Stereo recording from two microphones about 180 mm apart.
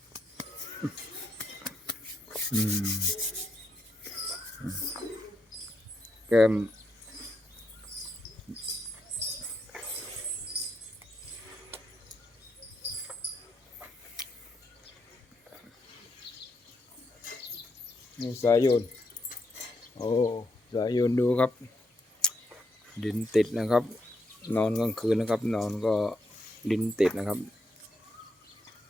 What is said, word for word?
kemสายโยนโอ้สายโยนดูครับดินติดนะครับนอนกลางคืนนะครับนอนก็ดินติดนะครับ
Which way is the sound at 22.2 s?
5° left (ahead or behind).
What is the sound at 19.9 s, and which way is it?
Speech, 20° left (ahead or behind).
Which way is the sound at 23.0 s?
Centre (ahead or behind).